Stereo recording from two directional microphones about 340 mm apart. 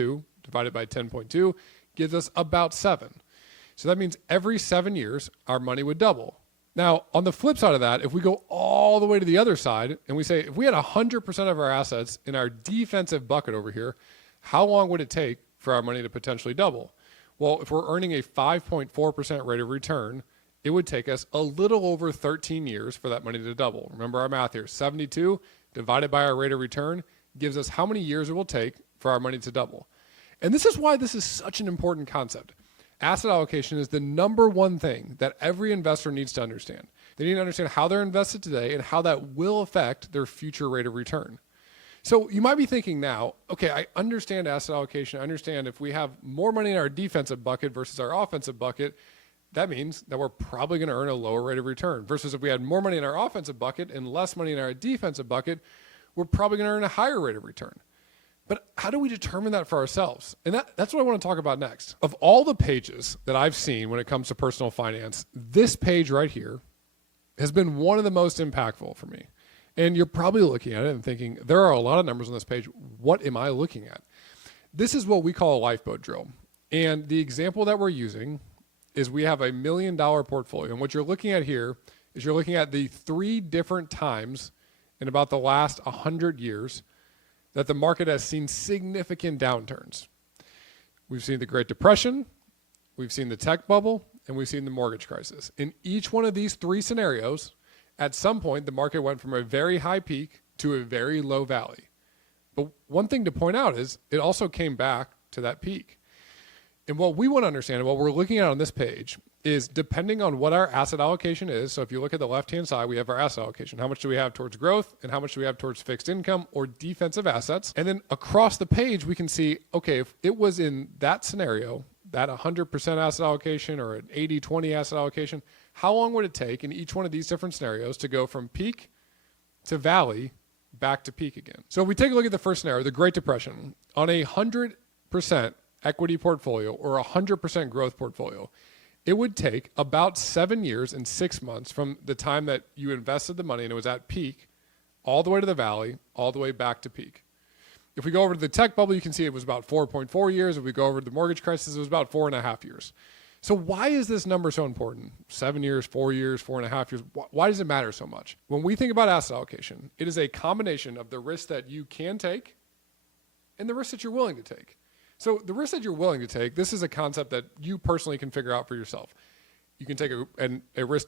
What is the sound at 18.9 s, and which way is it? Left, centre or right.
Speech, centre.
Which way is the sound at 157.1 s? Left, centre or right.
Centre.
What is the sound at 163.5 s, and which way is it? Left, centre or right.
A man's voice, centre.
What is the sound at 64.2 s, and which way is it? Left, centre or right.
Speech, centre.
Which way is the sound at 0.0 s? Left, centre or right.
Centre.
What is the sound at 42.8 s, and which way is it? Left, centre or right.
Speech, centre.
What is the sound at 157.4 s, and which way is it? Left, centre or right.
Speech, centre.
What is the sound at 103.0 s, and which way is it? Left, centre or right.
Speech, centre.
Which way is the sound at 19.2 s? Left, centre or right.
Centre.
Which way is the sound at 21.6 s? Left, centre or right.
Centre.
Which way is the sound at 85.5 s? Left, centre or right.
Centre.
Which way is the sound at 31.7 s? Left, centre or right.
Centre.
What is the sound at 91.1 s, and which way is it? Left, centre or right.
A man's voice, centre.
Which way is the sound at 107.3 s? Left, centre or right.
Centre.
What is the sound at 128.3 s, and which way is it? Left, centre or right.
Speech, centre.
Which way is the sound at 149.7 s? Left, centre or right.
Centre.